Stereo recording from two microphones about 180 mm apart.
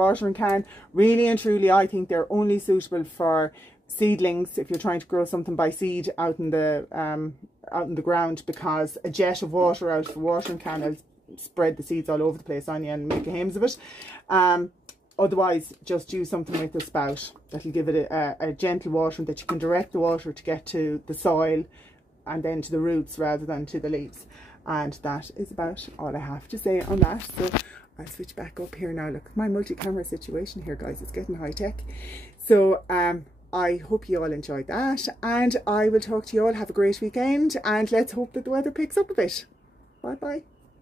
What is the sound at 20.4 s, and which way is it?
Speech, 10° left (ahead or behind).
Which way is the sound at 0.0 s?
10° left (ahead or behind).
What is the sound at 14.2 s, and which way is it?
Speech, 15° left (ahead or behind).